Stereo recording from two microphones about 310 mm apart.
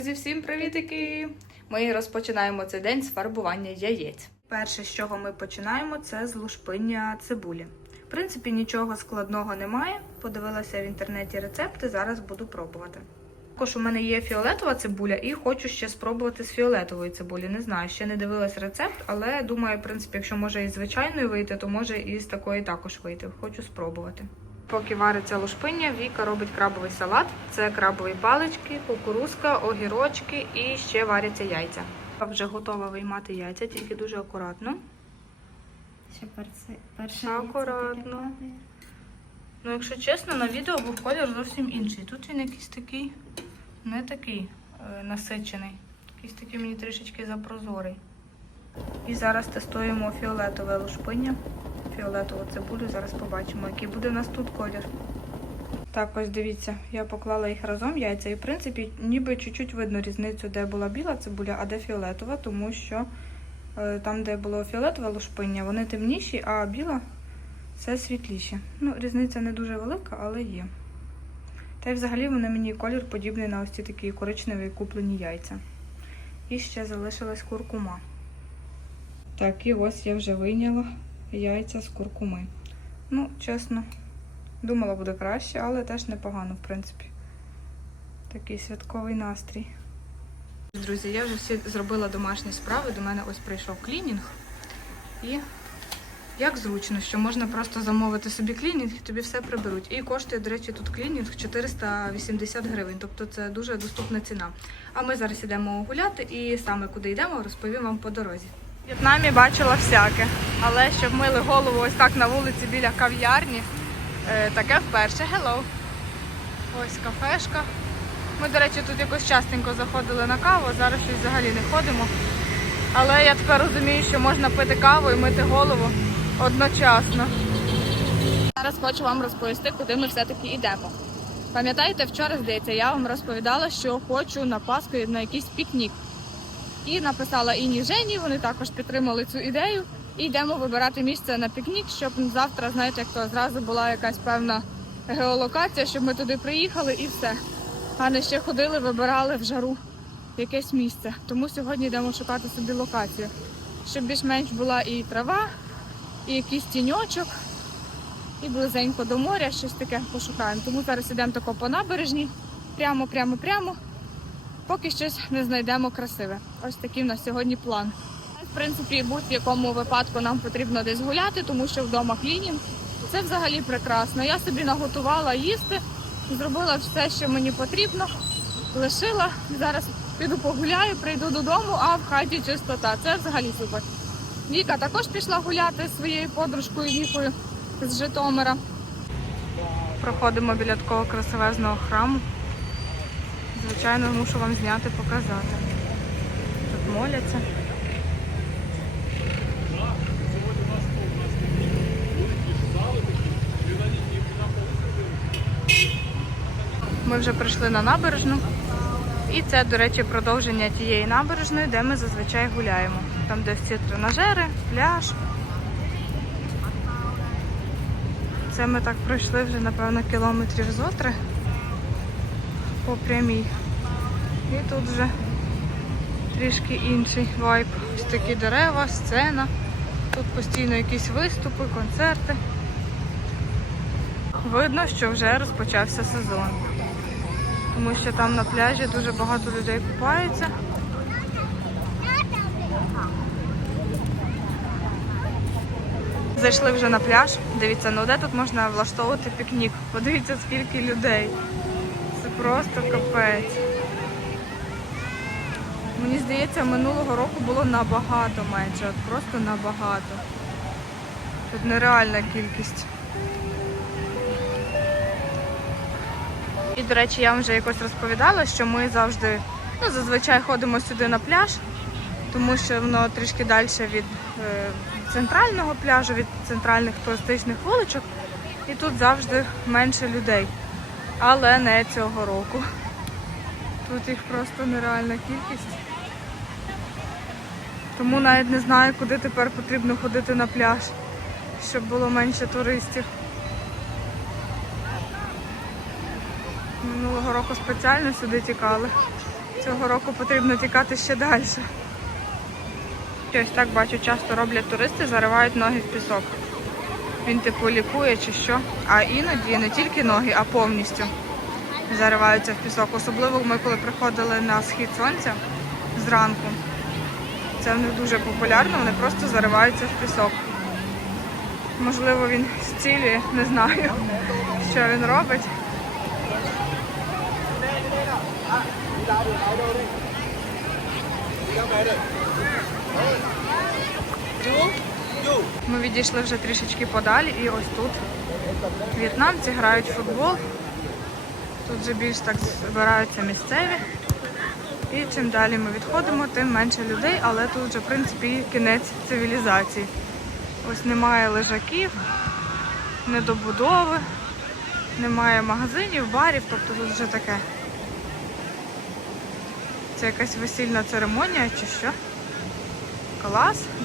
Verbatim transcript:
Всім привітики! Ми розпочинаємо цей день з фарбування яєць. Перше, з чого ми починаємо, це з лушпиння цибулі. В принципі, нічого складного немає. Подивилася в інтернеті рецепти, зараз буду пробувати. Також у мене є фіолетова цибуля і хочу ще спробувати з фіолетової цибулі. Не знаю, ще не дивилась рецепт, але думаю, в принципі, якщо може із звичайної вийти, то може і з такої також вийти. Хочу спробувати. Поки вариться лушпиння, Віка робить крабовий салат. Це крабові палички, кукурузка, огірочки і ще варяться яйця. Вже готова виймати яйця, тільки дуже акуратно. Ще перше, перше акуратно. Ну, якщо чесно, на відео був колір зовсім інший. Тут він якийсь такий, не такий е, насичений. Якийсь такий мені трішечки запрозорий. І зараз тестуємо фіолетове лушпиння. Фіолетову цибулю, зараз побачимо, який буде у нас тут колір. Так, ось дивіться, я поклала їх разом, яйця, і в принципі ніби чуть-чуть видно різницю, де була біла цибуля, а де фіолетова, тому що е, там, де було фіолетове лушпиння, вони темніші, а біла все світліше. Ну, різниця не дуже велика, але є. Та й взагалі вони мені колір подібний на ось ці такі коричневі куплені яйця. І ще залишилась куркума. Так, і ось я вже вийняла яйця з куркуми. Ну, чесно, думала буде краще, але теж непогано, в принципі. Такий святковий настрій. Друзі, я вже всі зробила домашні справи, до мене ось прийшов клінінг. І як зручно, що можна просто замовити собі клінінг і тобі все приберуть. І коштує, до речі, тут клінінг чотириста вісімдесят гривень, тобто це дуже доступна ціна. А ми зараз йдемо гуляти і саме куди йдемо, розповім вам по дорозі. В В'єтнамі бачила всяке, але щоб мили голову ось так на вулиці біля кав'ярні, таке вперше. Hello! Ось кафешка. Ми, до речі, тут якось частенько заходили на каву, зараз щось взагалі не ходимо. Але я тепер розумію, що можна пити каву і мити голову одночасно. Зараз хочу вам розповісти, куди ми все-таки йдемо. Пам'ятаєте, вчора, здається, я вам розповідала, що хочу на Пасху на якийсь пікнік. І написала Інні, Жені, вони також підтримали цю ідею. І йдемо вибирати місце на пікнік, щоб завтра, знаєте, як то зразу була якась певна геолокація, щоб ми туди приїхали і все. А не ще ходили, вибирали в жару якесь місце. Тому сьогодні йдемо шукати собі локацію. Щоб більш-менш була і трава, і якийсь тіньочок, і близенько до моря, щось таке пошукаємо. Тому зараз йдемо тако по набережні, прямо-прямо-прямо. Поки щось не знайдемо красиве. Ось такий в нас сьогодні план. В принципі, в будь-якому випадку нам потрібно десь гуляти, тому що вдома клінінг. Це взагалі прекрасно. Я собі наготувала їсти, зробила все, що мені потрібно, лишила. Зараз піду погуляю, прийду додому, а в хаті чистота. Це взагалі супер. Віка також пішла гуляти зі своєю подружкою Вікою з Житомира. Проходимо біля такого красивезного храму. Звичайно, мушу вам зняти, показати. Тут моляться. Ми вже прийшли на набережну. І це, до речі, продовження тієї набережної, де ми зазвичай гуляємо. Там, де всі тренажери, пляж. Це ми так пройшли вже, напевно, кілометрів зо три по прямій. І тут вже трішки інший вайб. Ось такі дерева, сцена. Тут постійно якісь виступи, концерти. Видно, що вже розпочався сезон. Тому що там на пляжі дуже багато людей купаються. Зайшли вже на пляж. Дивіться, ну де тут можна влаштовувати пікнік? Подивіться, скільки людей. Це просто капець. Мені здається, минулого року було набагато менше. От просто набагато. Тут нереальна кількість. І, до речі, я вам вже якось розповідала, що ми завжди, ну, зазвичай ходимо сюди на пляж, тому що воно трішки далі від е, центрального пляжу, від центральних туристичних вуличок, і тут завжди менше людей. Але не цього року. Тут їх просто нереальна кількість. Тому навіть не знаю, куди тепер потрібно ходити на пляж, щоб було менше туристів. Минулого року спеціально сюди тікали. Цього року потрібно тікати ще далі. Ось так, бачу, часто роблять туристи, заривають ноги в пісок. Він типу лікує чи що. А іноді не тільки ноги, а повністю зариваються в пісок. Особливо ми, коли приходили на схід сонця зранку. Це в них дуже популярно, вони просто зариваються в пісок. Можливо, він зцілює, не знаю, що він робить. Ми відійшли вже трішечки подалі, і ось тут в'єтнамці грають в футбол. Тут вже більш так збираються місцеві. І чим далі ми відходимо, тим менше людей, але тут вже, в принципі, кінець цивілізації. Ось немає лежаків, недобудови, немає магазинів, барів, тобто тут вже таке. Це якась весільна церемонія чи що? Клас.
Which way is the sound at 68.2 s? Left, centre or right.
Centre.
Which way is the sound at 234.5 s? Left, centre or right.
Centre.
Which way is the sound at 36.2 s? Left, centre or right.
Centre.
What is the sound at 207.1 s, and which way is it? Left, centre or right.
Speech, centre.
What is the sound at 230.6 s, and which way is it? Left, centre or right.
Speech, centre.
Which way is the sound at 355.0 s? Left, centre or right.
Centre.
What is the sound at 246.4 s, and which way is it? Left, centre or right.
Speech, centre.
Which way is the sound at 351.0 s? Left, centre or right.
Centre.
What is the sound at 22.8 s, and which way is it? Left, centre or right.
A woman's voice, centre.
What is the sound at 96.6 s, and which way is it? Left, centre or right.
Speech, centre.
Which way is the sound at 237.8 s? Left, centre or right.
Centre.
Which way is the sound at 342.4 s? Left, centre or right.
Centre.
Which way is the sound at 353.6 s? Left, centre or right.
Centre.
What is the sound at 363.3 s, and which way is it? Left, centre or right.
Speech, centre.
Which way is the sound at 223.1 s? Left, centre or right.
Centre.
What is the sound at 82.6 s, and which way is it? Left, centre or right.
Speech, centre.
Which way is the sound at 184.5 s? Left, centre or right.
Centre.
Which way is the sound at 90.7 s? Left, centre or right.
Centre.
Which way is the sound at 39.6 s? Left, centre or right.
Centre.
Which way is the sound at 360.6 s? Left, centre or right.
Centre.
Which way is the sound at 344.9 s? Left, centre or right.
Centre.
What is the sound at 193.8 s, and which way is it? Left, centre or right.
Speech, centre.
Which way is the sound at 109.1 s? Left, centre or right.
Centre.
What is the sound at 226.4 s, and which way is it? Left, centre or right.
Speech, centre.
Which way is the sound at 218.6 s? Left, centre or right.
Centre.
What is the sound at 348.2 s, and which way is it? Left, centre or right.
Speech, centre.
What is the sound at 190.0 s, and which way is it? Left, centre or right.
Speech, centre.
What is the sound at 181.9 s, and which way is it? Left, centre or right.
Speech, centre.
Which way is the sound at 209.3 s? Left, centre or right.
Centre.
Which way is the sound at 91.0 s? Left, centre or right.
Centre.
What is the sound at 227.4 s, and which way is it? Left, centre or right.
Speech, centre.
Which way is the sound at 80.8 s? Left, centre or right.
Centre.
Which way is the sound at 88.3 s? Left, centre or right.
Centre.